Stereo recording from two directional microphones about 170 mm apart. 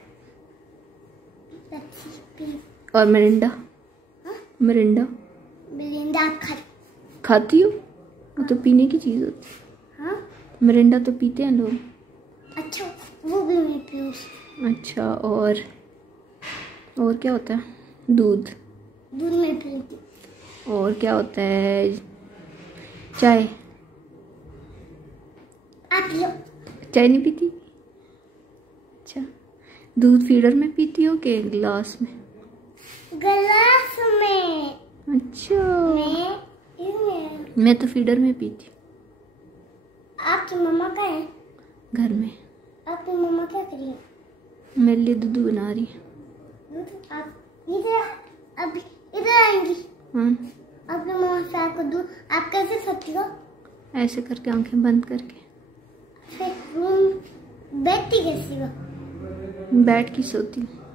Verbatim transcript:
और Mirinda? Mirinda Mirinda खा खाती हो? वो तो पीने की चीज होती है। हाँ? मिरिंडा तो पीते हैं लोग। अच्छा, वो भी मैं पीऊँ। अच्छा, और और क्या होता है? दूध दूध में पीती। और क्या होता है? चाय? आप लो। चाय नहीं पीती? अच्छा, दूध फीडर में पीती हो कि गिलास में? गिलास में। अच्छा, मैं इसमें मैं तो फीडर में पीती हूँ। आपकी मम्मा कहाँ है? घर में। आपकी मम्मा क्या कर रही है? मेरे लिए दूध बना रही है। दूध? आप इधर अभी इधर आएंगी? हाँ। आपकी मम्मा से आपको दूध आप कैसे सकती हो? ऐसे करके, आंखें बंद करके। फिर रूम बैठती कैसी हो? बैठ की सोती हूँ।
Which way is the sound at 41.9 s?
10° right (ahead or behind).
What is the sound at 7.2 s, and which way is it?
A woman's voice, 10° right (ahead or behind).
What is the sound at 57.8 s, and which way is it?
A child's voice, 25° left (ahead or behind).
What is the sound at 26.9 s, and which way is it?
A woman's voice, 10° right (ahead or behind).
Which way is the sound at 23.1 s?
10° right (ahead or behind).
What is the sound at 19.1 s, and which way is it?
A child's voice, 30° left (ahead or behind).